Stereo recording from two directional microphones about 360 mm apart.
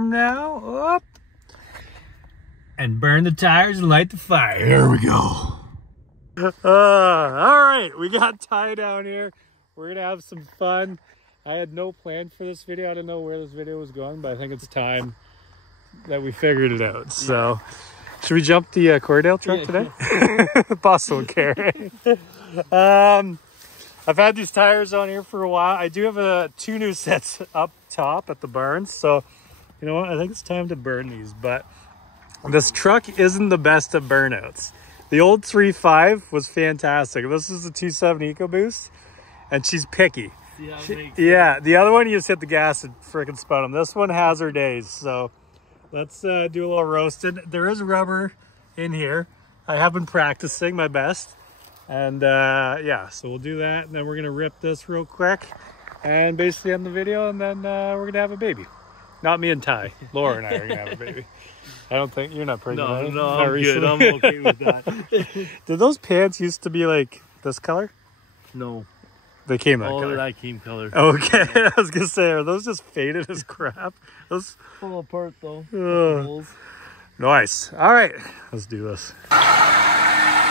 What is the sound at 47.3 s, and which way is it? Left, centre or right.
Speech, centre.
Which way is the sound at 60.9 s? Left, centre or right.
Centre.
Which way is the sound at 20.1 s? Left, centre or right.
Centre.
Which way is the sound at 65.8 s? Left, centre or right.
Centre.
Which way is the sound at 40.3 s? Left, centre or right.
Centre.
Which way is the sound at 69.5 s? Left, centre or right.
Centre.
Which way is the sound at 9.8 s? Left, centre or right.
Centre.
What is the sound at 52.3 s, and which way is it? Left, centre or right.
Speech, centre.